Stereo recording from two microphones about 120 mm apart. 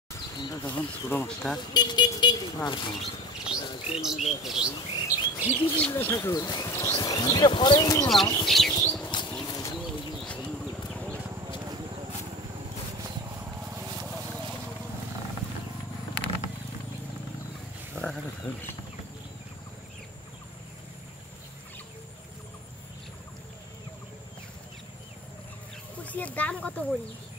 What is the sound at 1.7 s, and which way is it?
Speech, 40° left (ahead or behind).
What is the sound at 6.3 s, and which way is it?
Speech, 35° left (ahead or behind).